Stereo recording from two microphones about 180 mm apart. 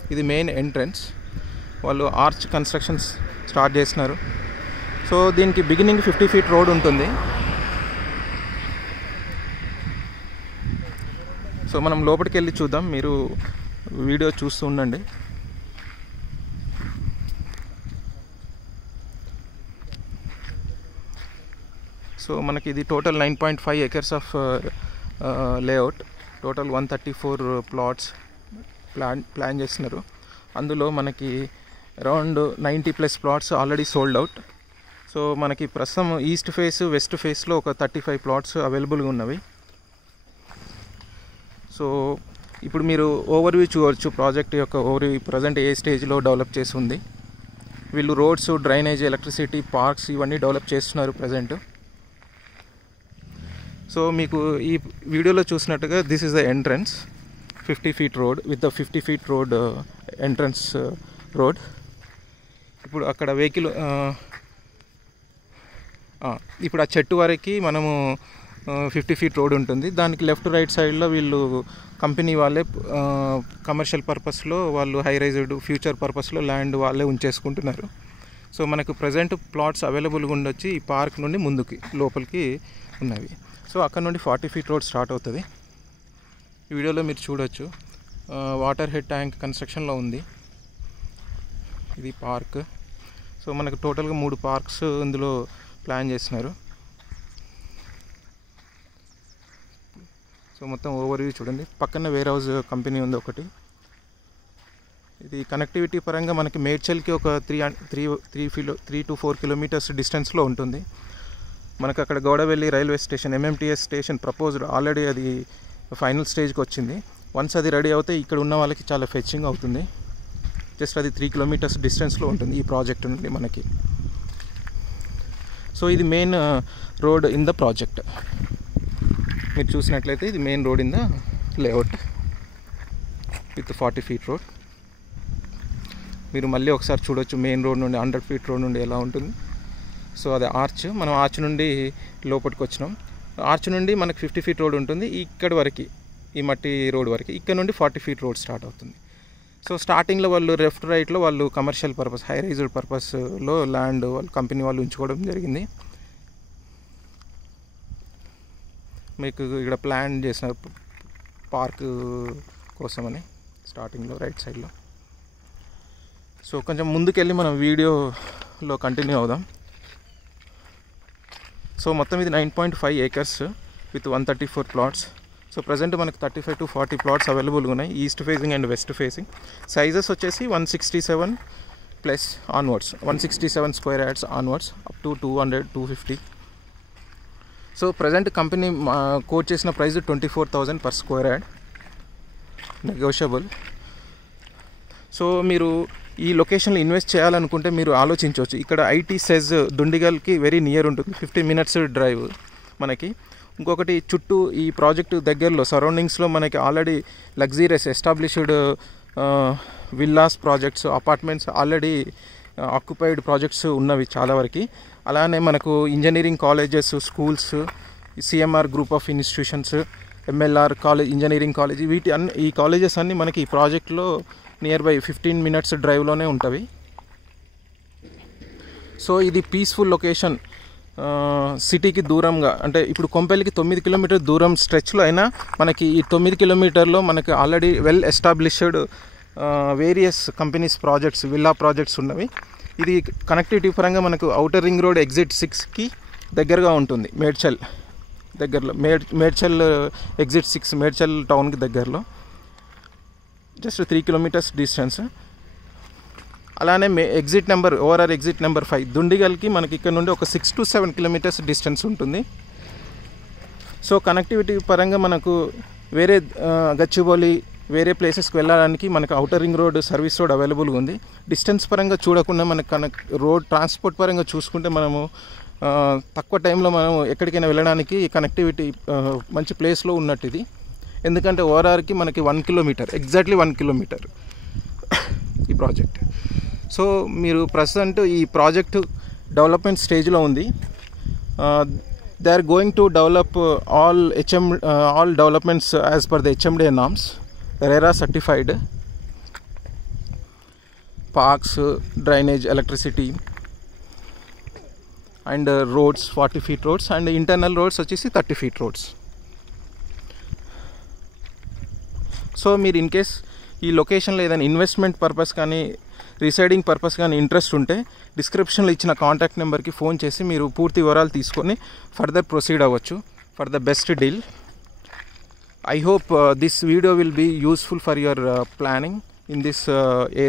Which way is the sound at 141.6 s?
15° left (ahead or behind).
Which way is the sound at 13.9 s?
25° left (ahead or behind).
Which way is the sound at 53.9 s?
15° left (ahead or behind).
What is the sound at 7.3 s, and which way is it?
Vehicle, 40° left (ahead or behind).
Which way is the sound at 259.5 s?
15° left (ahead or behind).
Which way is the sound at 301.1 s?
10° left (ahead or behind).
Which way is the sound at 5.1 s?
25° left (ahead or behind).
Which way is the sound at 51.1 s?
15° left (ahead or behind).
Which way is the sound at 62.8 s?
10° left (ahead or behind).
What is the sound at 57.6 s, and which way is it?
Speech, 15° left (ahead or behind).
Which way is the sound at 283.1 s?
Centre (ahead or behind).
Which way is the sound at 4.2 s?
75° right (ahead or behind).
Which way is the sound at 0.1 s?
Centre (ahead or behind).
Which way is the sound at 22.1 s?
20° left (ahead or behind).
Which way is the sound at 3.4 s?
25° left (ahead or behind).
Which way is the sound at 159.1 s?
10° left (ahead or behind).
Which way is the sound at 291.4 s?
25° left (ahead or behind).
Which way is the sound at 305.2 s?
15° left (ahead or behind).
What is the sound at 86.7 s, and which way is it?
Speech, centre (ahead or behind).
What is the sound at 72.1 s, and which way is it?
Speech, 10° left (ahead or behind).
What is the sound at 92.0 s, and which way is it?
Speech, centre (ahead or behind).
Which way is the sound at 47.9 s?
20° left (ahead or behind).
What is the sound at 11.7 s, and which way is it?
Speech, 20° left (ahead or behind).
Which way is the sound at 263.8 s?
10° left (ahead or behind).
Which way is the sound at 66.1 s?
Centre (ahead or behind).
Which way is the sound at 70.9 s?
25° left (ahead or behind).